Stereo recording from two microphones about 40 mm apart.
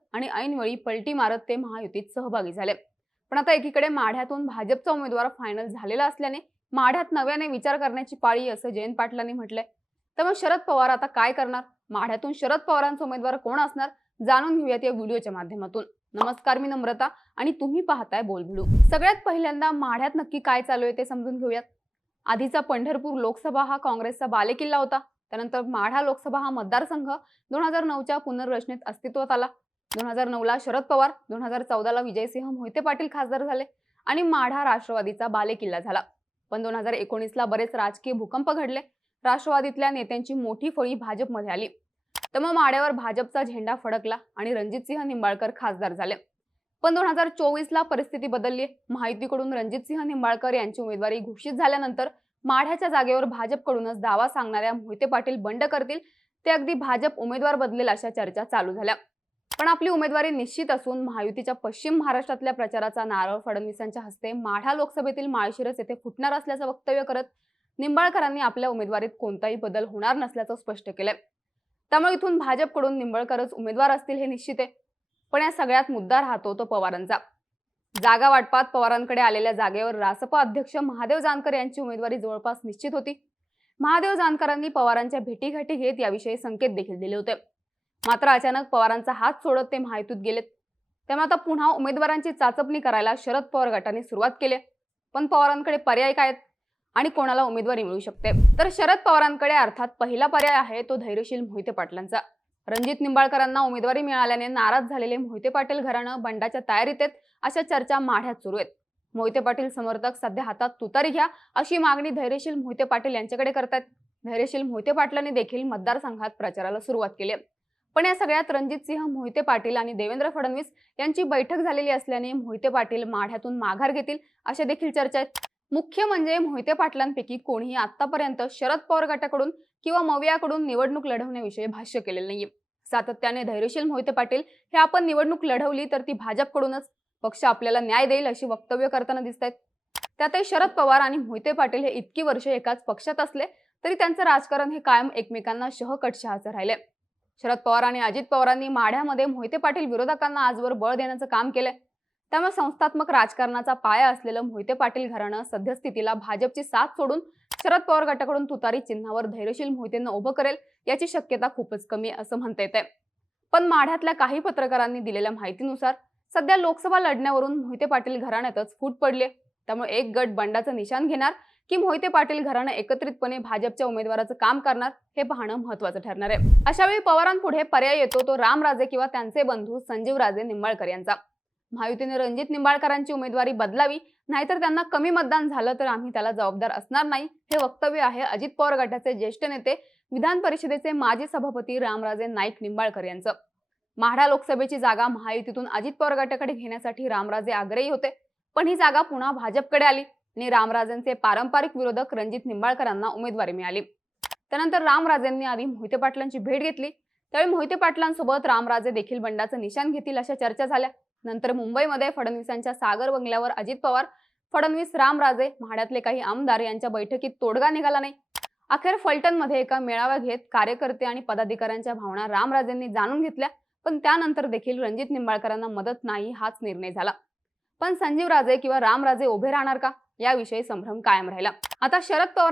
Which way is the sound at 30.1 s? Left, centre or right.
Centre.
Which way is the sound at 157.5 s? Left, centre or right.
Centre.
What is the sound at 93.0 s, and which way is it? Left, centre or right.
A woman's voice, centre.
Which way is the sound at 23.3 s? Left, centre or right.
Centre.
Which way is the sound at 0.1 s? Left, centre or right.
Centre.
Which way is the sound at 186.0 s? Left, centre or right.
Centre.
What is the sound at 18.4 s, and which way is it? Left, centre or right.
A woman's voice, centre.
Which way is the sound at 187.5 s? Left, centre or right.
Centre.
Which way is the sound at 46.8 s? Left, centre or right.
Centre.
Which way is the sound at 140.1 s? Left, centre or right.
Centre.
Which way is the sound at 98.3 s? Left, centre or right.
Centre.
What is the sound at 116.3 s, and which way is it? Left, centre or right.
Speech, centre.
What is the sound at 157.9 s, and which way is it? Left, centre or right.
A woman's voice, centre.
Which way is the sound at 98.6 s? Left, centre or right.
Centre.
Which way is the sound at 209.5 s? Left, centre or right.
Centre.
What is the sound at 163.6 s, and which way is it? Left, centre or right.
A woman's voice, centre.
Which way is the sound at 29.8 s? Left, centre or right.
Centre.